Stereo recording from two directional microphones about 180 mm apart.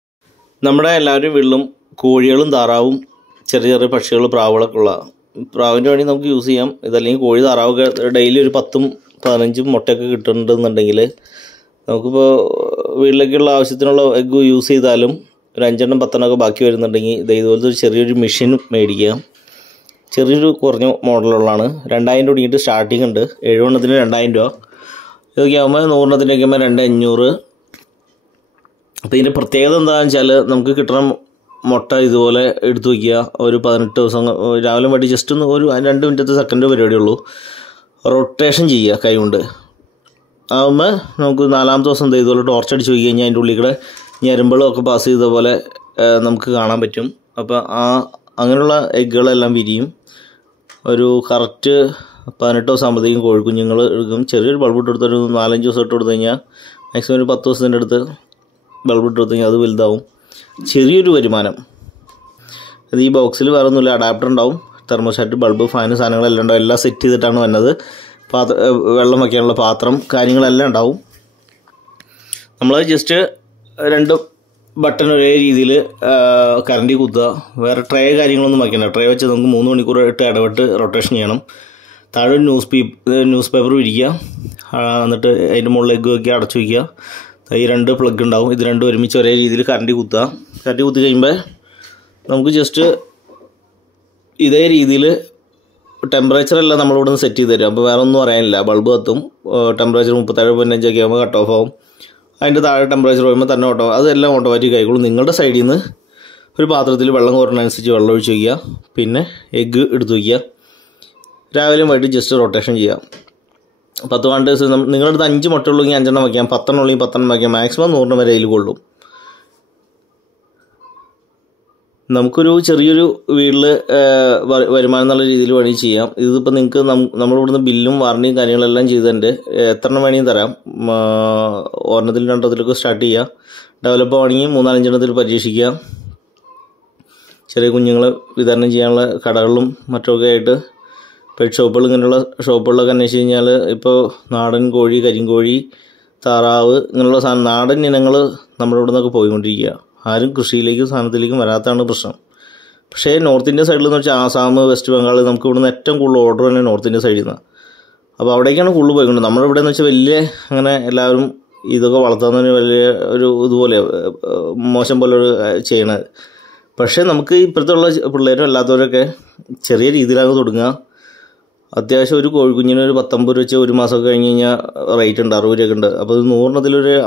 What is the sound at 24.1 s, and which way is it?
Speech, 40° left (ahead or behind).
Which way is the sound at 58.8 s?
40° left (ahead or behind).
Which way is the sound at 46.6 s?
10° left (ahead or behind).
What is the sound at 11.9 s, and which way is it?
Speech, 5° right (ahead or behind).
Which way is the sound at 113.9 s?
30° left (ahead or behind).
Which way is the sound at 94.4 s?
40° left (ahead or behind).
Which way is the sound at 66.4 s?
30° left (ahead or behind).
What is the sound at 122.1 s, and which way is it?
Speech, 25° left (ahead or behind).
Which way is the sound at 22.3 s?
10° right (ahead or behind).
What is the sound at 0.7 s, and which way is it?
Speech, centre (ahead or behind).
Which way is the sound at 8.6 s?
20° right (ahead or behind).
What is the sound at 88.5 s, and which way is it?
Speech, 40° left (ahead or behind).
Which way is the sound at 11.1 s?
25° right (ahead or behind).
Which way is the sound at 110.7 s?
25° left (ahead or behind).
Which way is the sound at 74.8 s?
40° left (ahead or behind).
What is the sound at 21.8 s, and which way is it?
Speech, 10° right (ahead or behind).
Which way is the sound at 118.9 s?
25° left (ahead or behind).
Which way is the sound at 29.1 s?
50° left (ahead or behind).